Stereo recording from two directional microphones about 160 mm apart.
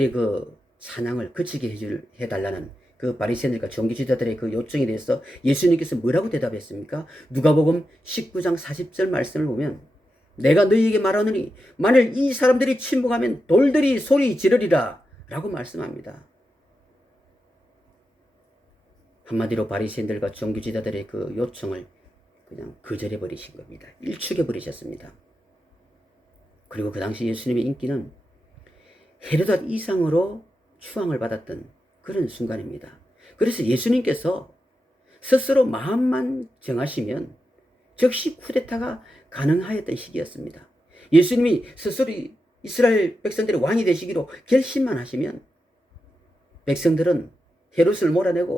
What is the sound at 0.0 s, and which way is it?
Speech, 10° left (ahead or behind).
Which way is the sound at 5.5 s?
10° left (ahead or behind).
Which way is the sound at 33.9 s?
Centre (ahead or behind).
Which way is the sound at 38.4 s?
10° left (ahead or behind).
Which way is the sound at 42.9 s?
Centre (ahead or behind).